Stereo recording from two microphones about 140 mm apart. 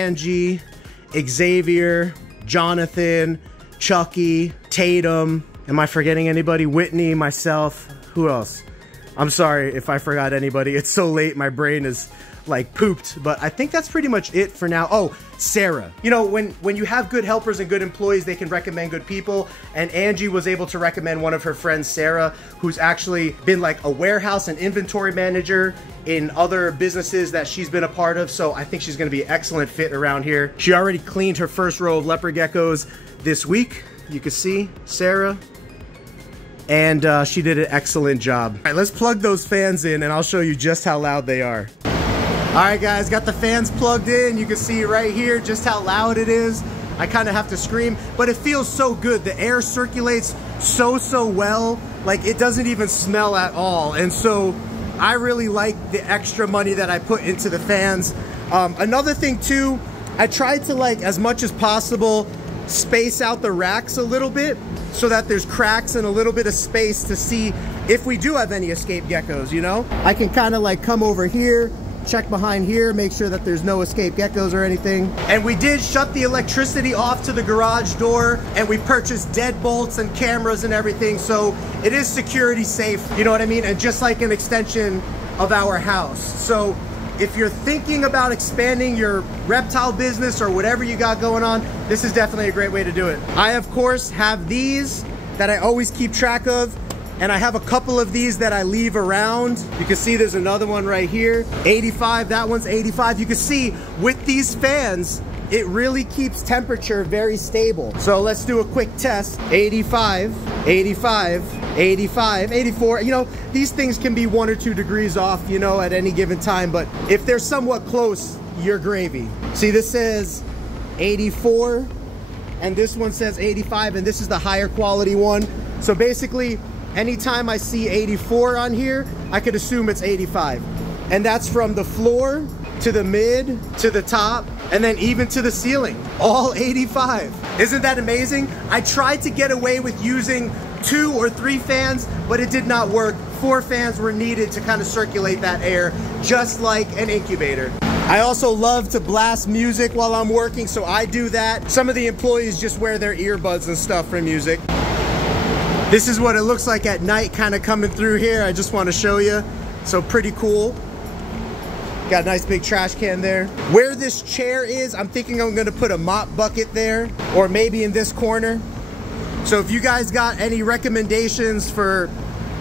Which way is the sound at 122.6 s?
15° right (ahead or behind).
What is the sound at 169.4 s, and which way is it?
Speech, 5° right (ahead or behind).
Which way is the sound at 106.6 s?
10° left (ahead or behind).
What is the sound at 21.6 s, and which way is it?
Speech, 5° right (ahead or behind).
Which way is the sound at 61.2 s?
5° left (ahead or behind).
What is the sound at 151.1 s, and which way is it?
Speech, centre (ahead or behind).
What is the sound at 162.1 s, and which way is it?
Speech, 5° right (ahead or behind).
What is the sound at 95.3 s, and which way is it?
Speech, 25° right (ahead or behind).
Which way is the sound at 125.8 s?
15° left (ahead or behind).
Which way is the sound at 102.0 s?
10° right (ahead or behind).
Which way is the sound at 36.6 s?
20° right (ahead or behind).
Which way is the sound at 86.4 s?
15° right (ahead or behind).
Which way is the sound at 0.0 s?
5° left (ahead or behind).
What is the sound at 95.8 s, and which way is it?
Speech, 15° right (ahead or behind).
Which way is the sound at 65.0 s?
5° right (ahead or behind).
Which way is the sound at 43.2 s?
5° right (ahead or behind).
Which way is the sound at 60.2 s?
35° right (ahead or behind).